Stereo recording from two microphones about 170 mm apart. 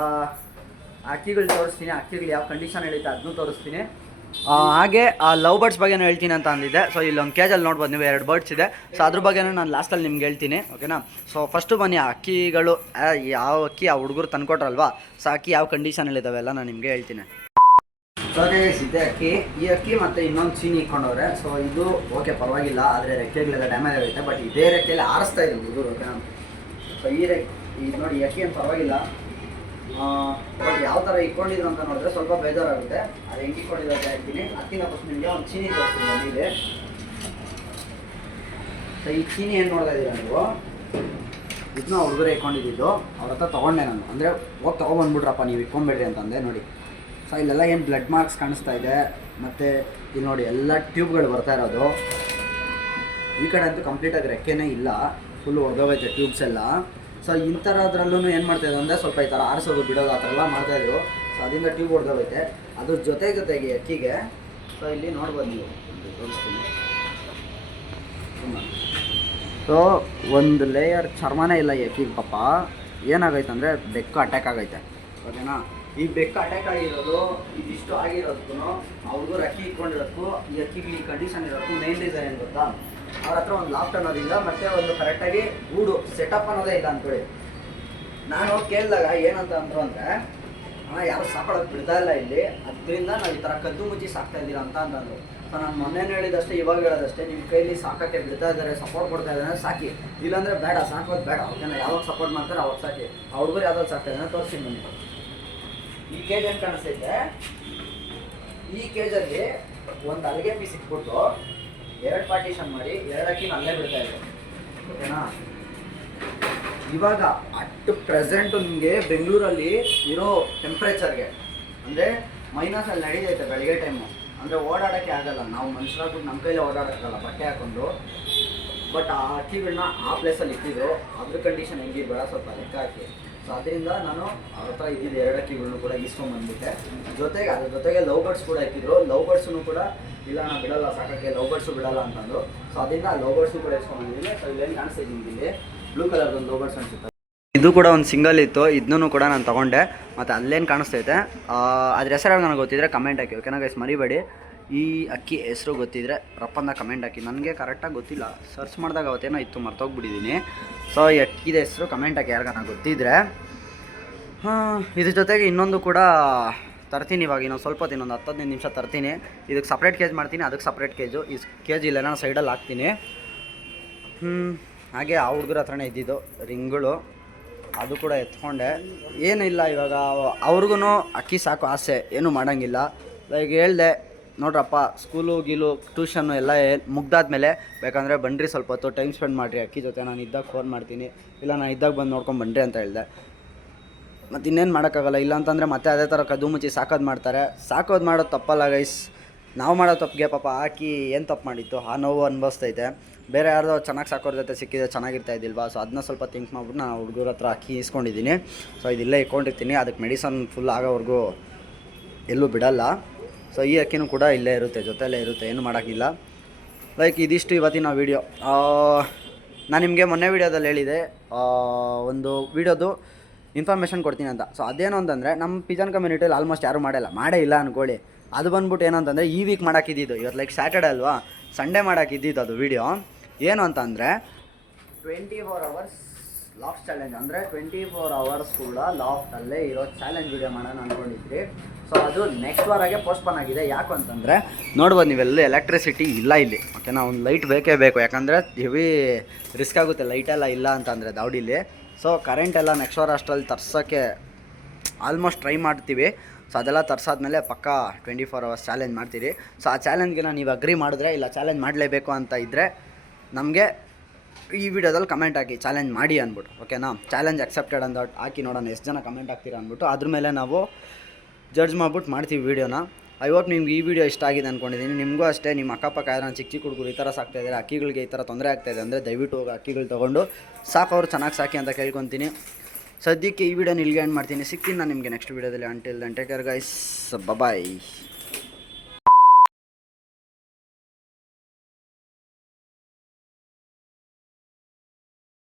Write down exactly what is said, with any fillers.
ಹಕ್ಕಿಗಳು ತೋರಿಸ್ತೀನಿ, ಹಕ್ಕಿಗಳು ಯಾವ ಕಂಡೀಷನ್ ಹೇಳುತ್ತೆ ಅದನ್ನು ತೋರಿಸ್ತೀನಿ. ಹಾಗೆ ಆ ಲವ್ ಬರ್ಡ್ಸ್ ಬಗ್ಗೆನೂ ಹೇಳ್ತೀನಿ ಅಂತ ಅಂದಿದ್ದೆ. ಸೊ ಇಲ್ಲೊಂದು ಕೇಜಲ್ಲಿ ನೋಡ್ಬೋದು ನೀವು, ಎರಡು ಬರ್ಡ್ಸ್ ಇದೆ. ಸೊ ಅದ್ರ ಬಗ್ಗೆನೂ ನಾನು ಲಾಸ್ಟಲ್ಲಿ ನಿಮ್ಗೆ ಹೇಳ್ತೀನಿ, ಓಕೆನಾ. ಸೊ ಫಸ್ಟು ಬನ್ನಿ, ಅಕ್ಕಿಗಳು ಯಾವ ಅಕ್ಕಿ ಆ ಹುಡುಗರು ತಂದ್ಕೊಟ್ರಲ್ವಾ, ಸೊ ಅಕ್ಕಿ ಯಾವ ಕಂಡೀಷನಲ್ಲಿದ್ದಾವೆ ಎಲ್ಲ ನಾನು ನಿಮಗೆ ಹೇಳ್ತೀನಿ. ಸೊ ಇದೆ ಅಕ್ಕಿ, ಈ ಅಕ್ಕಿ ಮತ್ತು ಇನ್ನೊಂದು ಚೀನಿ ಇಟ್ಕೊಂಡವ್ರೆ. ಸೊ ಇದು ಓಕೆ ಪರವಾಗಿಲ್ಲ, ಆದರೆ ರೆಕ್ಕೆಗಳೆಲ್ಲ ಡ್ಯಾಮೇಜ್ ಆಗುತ್ತೆ. ಬಟ್ ಇದೇ ರೆಕ್ಕೆಯಲ್ಲಿ ಆರಿಸ್ತಾ ಇದೆ ಹುಡುಗರು, ಓಕೆನಾ. ಸೊ ಈ ರೆಕ್ಕೆ ಇದು ನೋಡಿ, ಈ ಅಕ್ಕಿ ಏನು ಪರವಾಗಿಲ್ಲ. ಬಟ್ ಯಾವ ಥರ ಇಟ್ಕೊಂಡಿದ್ರು ಅಂತ ನೋಡಿದ್ರೆ ಸ್ವಲ್ಪ ಬೇಜಾರಾಗುತ್ತೆ. ಅದು ಹೆಂಗೆ ಇಟ್ಕೊಂಡಿದ್ರು ಅಂತ ಹೇಳ್ತೀನಿ. ಅದಕ್ಕಿಂತ ಫಸ್ಟ್ ನಿಮಗೆ ಒಂದು ಚೀನಿ ತೋರಿಸ್ತೀನಿ ಮನೇಲಿ. ಸೊ ಈ ಚೀನಿ ಏನು ನೋಡ್ತಾ ಇದ್ದೀರಾ ನೀವು, ಇದನ್ನ ಹುಡುಗರೇ ಇಟ್ಕೊಂಡಿದ್ದು. ಅವ್ರ ಹತ್ರ ತೊಗೊಂಡೆ ನಾನು, ಅಂದರೆ ಹೋಗಿ ತೊಗೊಂಬಂದ್ಬಿಟ್ರಪ್ಪ ನೀವು ಇಟ್ಕೊಂಬೇಡ್ರಿ ಅಂತಂದೆ. ನೋಡಿ, ಸೊ ಇಲ್ಲೆಲ್ಲ ಏನು ಬ್ಲಡ್ ಮಾರ್ಕ್ಸ್ ಕಾಣಿಸ್ತಾ ಇದೆ. ಮತ್ತು ಇಲ್ಲಿ ನೋಡಿ ಎಲ್ಲ ಟ್ಯೂಬ್ಗಳು ಬರ್ತಾ ಇರೋದು. ಈ ಕಡೆ ಅಂತೂ ಕಂಪ್ಲೀಟಾಗಿ ರೆಕ್ಕೆನೇ ಇಲ್ಲ, ಫುಲ್ ಒಡೆದೋಗೈತೆ ಟ್ಯೂಬ್ಸ್ ಎಲ್ಲ. ಸೊ ಇಂಥರದ್ರಲ್ಲೂ ಏನು ಮಾಡ್ತಾಯಿದ್ರು ಅಂದರೆ ಸ್ವಲ್ಪ ಈ ಥರ ಆರಿಸೋದು ಬಿಡೋದು ಆ ಥರ ಎಲ್ಲ ಮಾಡ್ತಾಯಿದ್ರು. ಸೊ ಅದರಿಂದ ಟ್ಯೂಬ್ ಹೊಡೆದೋಗೈತೆ. ಅದ್ರ ಜೊತೆ ಜೊತೆಗೆ ಅಕ್ಕಿಗೆ ಸೊ ಇಲ್ಲಿ ನೋಡ್ಬೋದು ನೀವು, ತೋರಿಸ್ತೀನಿ. ಸೊ ಒಂದು ಲೇಯರ್ ಚರ್ಮನೇ ಇಲ್ಲ ಈ ಅಕ್ಕಿಗೆ ಪಾಪ. ಏನಾಗೈತೆ ಅಂದರೆ ಬೆಕ್ಕು ಅಟ್ಯಾಕ್ ಆಗೈತೆ, ಓಕೆನಾ. ಈ ಬೆಕ್ಕು ಅಟ್ಯಾಕ್ ಆಗಿರೋದು ಇದಿಷ್ಟು ಆಗಿರೋದಕ್ಕೂ ಅವ್ರಿಗೂ ಅಕ್ಕಿ ಇಟ್ಕೊಂಡಿರೋದಕ್ಕೂ ಈ ಅಕ್ಕಿಗೆ ಈ ಕಂಡೀಷನ್ ಇರೋದಕ್ಕೂ ಮೇನ್ ರೀಸನ್ ಏನು ಗೊತ್ತಾ, ಅವ್ರ ಹತ್ರ ಒಂದು ಲಾಫ್ಟ್ ಅನ್ನೋದಿಲ್ಲ, ಮತ್ತು ಒಂದು ಕರೆಕ್ಟಾಗಿ ಗೂಡು ಸೆಟಪ್ ಅನ್ನೋದೇ ಇಲ್ಲ ಅಂದ್ಕೊಳ್ಳಿ. ನಾನು ಕೇಳಿದಾಗ ಏನಂತ ಅಂದರು ಅಂದರೆ, ಯಾರು ಸಾಕೊಳ್ಳೋಕೆ ಬಿಡ್ತಾ ಇಲ್ಲ ಇಲ್ಲಿ, ಅದರಿಂದ ನಾವು ಈ ಥರ ಕದ್ದು ಮುಚ್ಚಿ ಸಾಕ್ತಾ ಇದ್ದೀರಾ ಅಂತ ಅಂತಂದರು. ಸೊ ನಾನು ಮೊನ್ನೆ ಹೇಳಿದಷ್ಟೇ ಇವಾಗ ಹೇಳೋದಷ್ಟೇ, ನಿಮ್ಮ ಕೈಲಿ ಸಾಕೋಕ್ಕೆ ಬಿಡ್ತಾ ಇದ್ದಾರೆ, ಸಪೋರ್ಟ್ ಕೊಡ್ತಾ ಇದ್ದಾರೆ ಸಾಕಿ, ಇಲ್ಲಾಂದರೆ ಬೇಡ, ಸಾಕೋದು ಬೇಡ, ಓಕೆನಾ. ಯಾವಾಗ ಸಪೋರ್ಟ್ ಮಾಡ್ತಾರೆ ಅವಾಗ ಸಾಕಿ. ಆ ಹುಡುಗರು ಯಾವ್ದಾದ್ರು ಸಾಕ್ತಾ ಇದ್ದಾರೆ ತೋರಿಸ್ತೀನಿ ಬನ್ನಿ. ಈ ಕೇಜ್ ಏನು ಕಾಣಿಸ್ತೈತೆ, ಈ ಕೇಜಲ್ಲಿ ಒಂದು ಅಲ್ಲಿಗೆ ಪೀಸ್ ಇಟ್ಬಿಟ್ಟು ಎರಡು ಪಾರ್ಟಿಷನ್ ಮಾಡಿ ಎರಡು ಅಕ್ಕಿನ ಅಲ್ಲೇ ಬಿಡ್ತಾ ಇದೆ, ಓಕೆನಾ. ಇವಾಗ ಅಟ್ ಪ್ರೆಸೆಂಟು ನಿಮಗೆ ಬೆಂಗಳೂರಲ್ಲಿ ಇರೋ ಟೆಂಪ್ರೇಚರ್ಗೆ ಅಂದರೆ ಮೈನಸಲ್ಲಿ ನಡೀತೈತೆ ಬೆಳಗ್ಗೆ ಟೈಮು. ಅಂದರೆ ಓಡಾಡೋಕ್ಕೆ ಆಗಲ್ಲ, ನಾವು ಮನುಷ್ಯರಾಗ್ಬಿಟ್ಟು ನಮ್ಮ ಕೈಲೇ ಓಡಾಡೋಕ್ಕಲ್ಲ ಬಟ್ಟೆ ಹಾಕ್ಕೊಂಡು. ಬಟ್ ಆ ಅಕ್ಕಿಗಳನ್ನ ಆ ಪ್ಲೇಸಲ್ಲಿ ಇಟ್ಟಿದ್ರು, ಅದ್ರ ಕಂಡೀಷನ್ ಹೆಂಗಿರ್ಬೇಡ ಸ್ವಲ್ಪ ಲೆಕ್ಕ ಹಾಕಿ. ಸೊ ಅದರಿಂದ ನಾನು ಅವ್ರ ಹತ್ರ ಇದ್ದಿದ್ದು ಎರಡು ಅಕ್ಕಿಗಳನ್ನು ಕೂಡ ಇಸ್ಕೊಂಡ್ಬಂದ್ಬಿಟ್ಟೆ. ಜೊತೆಗೆ ಅದ್ರ ಜೊತೆಗೆ ಲವ್ ಬರ್ಡ್ಸ್ ಕೂಡ ಇಟ್ಟಿದ್ರು. ಲವ್ ಬರ್ಡ್ಸೂ ಕೂಡ ಇಲ್ಲ ನಾನು ಬಿಡಲ್ಲ ಸಾಕೋಕ್ಕೆ, ಲವ್ ಬರ್ಡ್ಸು ಬಿಡಲ್ಲ ಅಂತಂದು. ಸೊ ಅದರಿಂದ ಆ ಲವ್ ಬರ್ಡ್ಸು ಕೂಡ ಇಸ್ಕೊಂಡ್ಬಂದಿದ್ದೀನಿ. ಸೊ ಇಲ್ಲೇನು ಕಾಣಿಸ್ತಿದ್ದೀನಿ, ಇಲ್ಲಿ ಬ್ಲೂ ಕಲರ್ದು ಒಂದು ಲವ್ ಬರ್ಡ್ಸ್ ಅನಿಸುತ್ತೆ. ಇದು ಕೂಡ ಒಂದು ಸಿಂಗಲ್ ಇತ್ತು, ಇದನ್ನೂ ಕೂಡ ನಾನು ತೊಗೊಂಡೆ. ಮತ್ತು ಅಲ್ಲೇನು ಕಾಣಿಸ್ತೈತೆ ಅದ್ರ ಹೆಸರು ನನಗೆ ಗೊತ್ತಿದ್ರೆ ಕಮೆಂಟ್ ಹಾಕಿ, ಓಕೆನಾ ಗೈಸ್, ಮರಿಬೇಡಿ. ಈ ಅಕ್ಕಿ ಹೆಸರು ಗೊತ್ತಿದ್ರೆ ರಪ್ಪಂದ ಕಮೆಂಟ್ ಹಾಕಿ. ನನಗೆ ಕರೆಕ್ಟಾಗಿ ಗೊತ್ತಿಲ್ಲ, ಸರ್ಚ್ ಮಾಡಿದಾಗ ಅವತ್ತೇನೋ ಇತ್ತು, ಮರ್ತೋಗ್ಬಿಟ್ಟಿದ್ದೀನಿ. ಸೊ ಈ ಅಕ್ಕಿದ ಹೆಸರು ಕಮೆಂಟ್ ಹಾಕಿ ಯಾರಿಗಾನ ಗೊತ್ತಿದ್ದರೆ. ಹಾಂ, ಇದ್ರ ಜೊತೆಗೆ ಇನ್ನೊಂದು ಕೂಡ ತರ್ತೀನಿ ಇವಾಗ, ಇನ್ನೊಂದು ಸ್ವಲ್ಪ ಹೊತ್ತು, ಇನ್ನೊಂದು ಹತ್ತು ಹದಿನೈದು ನಿಮಿಷ ತರ್ತೀನಿ. ಇದಕ್ಕೆ ಸಪ್ರೇಟ್ ಕೇಜ್ ಮಾಡ್ತೀನಿ, ಅದಕ್ಕೆ ಸಪ್ರೇಟ್ ಕೇಜು. ಈ ಕೇಜ್ ಇಲ್ಲ ನಾನು ಸೈಡಲ್ಲಿ ಹಾಕ್ತೀನಿ. ಹ್ಞೂ ಹಾಗೆ ಆ ಹುಡುಗರ ಹತ್ರನೇ ಇದ್ದಿದ್ದು ರಿಂಗ್ಗಳು, ಅದು ಕೂಡ ಎತ್ಕೊಂಡೆ. ಏನಿಲ್ಲ ಇವಾಗ ಅವ್ರಿಗೂ ಅಕ್ಕಿ ಸಾಕು ಆಸೆ, ಏನೂ ಮಾಡೋಂಗಿಲ್ಲ. ಲೈಕ್ ಹೇಳ್ದೆ ನೋಡ್ರಪ್ಪ, ಸ್ಕೂಲು ಗೀಲು ಟ್ಯೂಷನ್ನು ಎಲ್ಲ ಮುಗ್ದಾದ್ಮೇಲೆ ಬೇಕಂದರೆ ಬನ್ನಿರಿ, ಸ್ವಲ್ಪ ಹೊತ್ತು ಟೈಮ್ ಸ್ಪೆಂಡ್ ಮಾಡಿರಿ ಅಕ್ಕಿ ಜೊತೆ, ನಾನು ಇದ್ದಾಗ ಫೋನ್ ಮಾಡ್ತೀನಿ, ಇಲ್ಲ ನಾನು ಇದ್ದಾಗ ಬಂದು ನೋಡ್ಕೊಂಡು ಬನ್ನಿರಿ ಅಂತ ಹೇಳಿದೆ. ಮತ್ತು ಇನ್ನೇನು ಮಾಡೋಕ್ಕಾಗಲ್ಲ. ಇಲ್ಲ ಅಂತಂದರೆ ಮತ್ತೆ ಅದೇ ಥರ ಕದ್ದು ಮುಚ್ಚಿ ಸಾಕೋದು ಮಾಡ್ತಾರೆ. ಸಾಕೋದು ಮಾಡೋದು ತಪ್ಪಲ್ಲ ಗೈಸ್, ನಾವು ಮಾಡೋ ತಪ್ಪಿಗೆ ಪಾಪ ಹಾಕಿ ಏನು ತಪ್ಪು ಮಾಡಿತ್ತು ಆ ನೋವು ಅನುಭವಿಸ್ತೈತೆ. ಬೇರೆ ಯಾರ್ದೋ ಚೆನ್ನಾಗಿ ಸಾಕೋರ ಜೊತೆ ಸಿಕ್ಕಿದೆ ಚೆನ್ನಾಗಿರ್ತಾ ಇದ್ದಿಲ್ವಾ. ಸೊ ಅದನ್ನ ಸ್ವಲ್ಪ ಥಿಂಕ್ ಮಾಡಿಬಿಟ್ಟು ನಾನು ಹುಡುಗರ ಹತ್ರ ಅಕ್ಕಿ ಇಸ್ಕೊಂಡಿದ್ದೀನಿ. ಸೊ ಇದಿಲ್ಲೇ ಇಟ್ಕೊಂಡಿರ್ತೀನಿ, ಅದಕ್ಕೆ ಮೆಡಿಸನ್ ಫುಲ್ ಆಗೋವರೆಗೂ ಎಲ್ಲೂ ಬಿಡಲ್ಲ. ಸೊ ಈ ಅಕ್ಕಿನೂ ಕೂಡ ಇಲ್ಲೇ ಇರುತ್ತೆ, ಜೊತೆಯಲ್ಲೇ ಇರುತ್ತೆ, ಏನು ಮಾಡೋಕ್ಕಿಲ್ಲ. ಲೈಕ್ ಇದಿಷ್ಟು ಇವತ್ತಿನ ವೀಡಿಯೋ. ನಾನು ನಿಮಗೆ ಮೊನ್ನೆ ವೀಡಿಯೋದಲ್ಲಿ ಹೇಳಿದೆ ಒಂದು ವೀಡಿಯೋದು ಇನ್ಫಾರ್ಮೇಷನ್ ಕೊಡ್ತೀನಿ ಅಂತ. ಸೊ ಅದೇನು ಅಂತಂದರೆ, ನಮ್ಮ ಪಿಜನ್ ಕಮ್ಯುನಿಟಿಯಲ್ಲಿ ಆಲ್ಮೋಸ್ಟ್ ಯಾರೂ ಮಾಡಲ್ಲ, ಮಾಡೇ ಇಲ್ಲ ಅಂದ್ಕೊಳ್ಳಿ. ಅದು ಬಂದ್ಬಿಟ್ಟು ಏನು ಅಂತಂದರೆ, ಈ ವೀಕ್ ಮಾಡೋಕ್ಕಿದ್ದು, ಇವತ್ತು ಲೈಕ್ ಸ್ಯಾಟರ್ಡೆ ಅಲ್ವಾ, ಸಂಡೇ ಮಾಡೋಕ್ಕಿದ್ದಿದ್ದು ಅದು ವೀಡಿಯೋ. ಏನು ಅಂತ ಅಂದರೆ, twenty four hours loft challenge, ಅಂದರೆ ಟ್ವೆಂಟಿ ಫೋರ್ ಅವರ್ಸ್ ಕೂಡ ಲಾಫ್ಟಲ್ಲೇ ಇರೋ ಚಾಲೆಂಜ್ ವೀಡಿಯೋ ಮಾಡೋಣ ಅಂದ್ಕೊಂಡಿದ್ರಿ. ಸೊ ಅದು ನೆಕ್ಸ್ಟ್ ವಾರಾಗೆ ಪೋಸ್ಟ್ಪೋನ್ ಆಗಿದೆ. ಯಾಕೆ ಅಂತಂದರೆ ನೋಡ್ಬೋದು ನೀವೆಲ್ಲ ಎಲೆಕ್ಟ್ರಿಸಿಟಿ ಇಲ್ಲ ಇಲ್ಲಿ, ಓಕೆನಾ. ಒಂದು ಲೈಟ್ ಬೇಕೇ ಬೇಕು, ಯಾಕಂದರೆ ಹೆವಿ ರಿಸ್ಕ್ ಆಗುತ್ತೆ ಲೈಟೆಲ್ಲ ಇಲ್ಲ ಅಂತಂದರೆ ದಾವಡಿಲಿ. ಸೊ ಕರೆಂಟೆಲ್ಲ ನೆಕ್ಸ್ಟ್ ವಾರ ಅಷ್ಟರಲ್ಲಿ ತರ್ಸೋಕ್ಕೆ ಆಲ್ಮೋಸ್ಟ್ ಟ್ರೈ ಮಾಡ್ತೀವಿ. ಸೊ ಅದೆಲ್ಲ ತರ್ಸಾದ್ಮೇಲೆ ಪಕ್ಕ ಟ್ವೆಂಟಿ ಫೋರ್ ಅವರ್ಸ್ ಚಾಲೆಂಜ್ ಮಾಡ್ತೀರಿ. ಸೊ ಆ ಚಾಲೆಂಜ್ಗೆ ನೀವು ಅಗ್ರಿ ಮಾಡಿದ್ರೆ, ಇಲ್ಲ ಚಾಲೆಂಜ್ ಮಾಡಲೇಬೇಕು ಅಂತ ಇದ್ದರೆ ನಮಗೆ ಈ ವಿಡಿಯೋದಲ್ಲಿ ಕಮೆಂಟ್ ಹಾಕಿ ಚಾಲೆಂಜ್ ಮಾಡಿ ಅಂದ್ಬಿಟ್ಟು, ಓಕೆನಾ. ಚಾಲೆಂಜ್ ಅಕ್ಸೆಪ್ಟೆಡ್ ಅಂತ ಹಾಕಿ ನೋಡೋಣ ಎಷ್ಟು ಜನ ಕಮೆಂಟ್ ಹಾಕ್ತೀರಾ ಅಂದ್ಬಿಟ್ಟು, ಅದ್ರ ಮೇಲೆ ನಾವು ಜಡ್ಜ್ ಮಾಡ್ಬಿಟ್ಟು ಮಾಡ್ತೀವಿ ವೀಡಿಯೋನ. ಐ ಹೋಪ್ ನಿಮ್ಗೆ ಈ ವಿಡಿಯೋ ಇಷ್ಟ ಆಗಿದೆ ಅಂದ್ಕೊಂಡಿದ್ದೀನಿ. ನಿಮಗೂ ಅಷ್ಟೇ, ನಿಮ್ಮ ಅಕ್ಕಪಕ್ಕ ಯಾರು ಚಿಕ್ಕ ಚಿಕ್ಕ ಹುಡುಗರು ಈ ಥರ ಸಾಕ್ತಾಯಿದ್ದಾರೆ, ಅಕ್ಕಿಗಳಿಗೆ ಈ ಥರ ತೊಂದರೆ ಆಗ್ತಾಯಿದೆ ಅಂದರೆ ದಯವಿಟ್ಟು ಹೋಗಿ ಅಕ್ಕಿಗಳು ತೊಗೊಂಡು ಸಾಕೋರು ಚೆನ್ನಾಗಿ ಸಾಕಿ ಅಂತ ಕೇಳ್ಕೊತೀನಿ. ಸದ್ಯಕ್ಕೆ ಈ ವಿಡಿಯೋನ ಇಲ್ಲಿಗೆ ಎಂಡ್ ಮಾಡ್ತೀನಿ. ಸಿಗ್ತೀನಿ ನಾನು ನಿಮಗೆ ನೆಕ್ಸ್ಟ್ ವೀಡಿಯೋದಲ್ಲಿ. Until then take care guys, ಬಾಯ್.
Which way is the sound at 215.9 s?
20° left (ahead or behind).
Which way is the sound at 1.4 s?
10° left (ahead or behind).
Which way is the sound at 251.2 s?
15° left (ahead or behind).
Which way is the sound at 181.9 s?
30° left (ahead or behind).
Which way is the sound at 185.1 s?
45° left (ahead or behind).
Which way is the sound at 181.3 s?
40° left (ahead or behind).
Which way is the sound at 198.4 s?
15° left (ahead or behind).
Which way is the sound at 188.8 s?
35° left (ahead or behind).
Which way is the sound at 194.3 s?
35° left (ahead or behind).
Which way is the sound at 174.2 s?
10° left (ahead or behind).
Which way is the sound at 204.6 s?
20° left (ahead or behind).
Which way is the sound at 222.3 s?
Centre (ahead or behind).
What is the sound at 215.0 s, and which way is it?
Speech, 5° right (ahead or behind).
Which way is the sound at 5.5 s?
25° left (ahead or behind).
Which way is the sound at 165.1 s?
15° left (ahead or behind).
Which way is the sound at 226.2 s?
20° left (ahead or behind).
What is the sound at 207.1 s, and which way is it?
Speech, 45° left (ahead or behind).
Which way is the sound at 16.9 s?
5° left (ahead or behind).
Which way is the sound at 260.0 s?
35° left (ahead or behind).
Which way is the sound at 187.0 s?
5° left (ahead or behind).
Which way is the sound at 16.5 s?
20° left (ahead or behind).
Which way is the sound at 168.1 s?
35° left (ahead or behind).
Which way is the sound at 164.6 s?
35° left (ahead or behind).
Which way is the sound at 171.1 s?
25° left (ahead or behind).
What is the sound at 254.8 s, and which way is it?
Speech, 10° left (ahead or behind).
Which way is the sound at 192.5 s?
30° left (ahead or behind).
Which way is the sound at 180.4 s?
15° left (ahead or behind).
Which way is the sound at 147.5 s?
15° left (ahead or behind).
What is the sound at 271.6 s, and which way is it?
A man's voice, 45° left (ahead or behind).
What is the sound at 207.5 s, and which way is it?
Speech, 30° left (ahead or behind).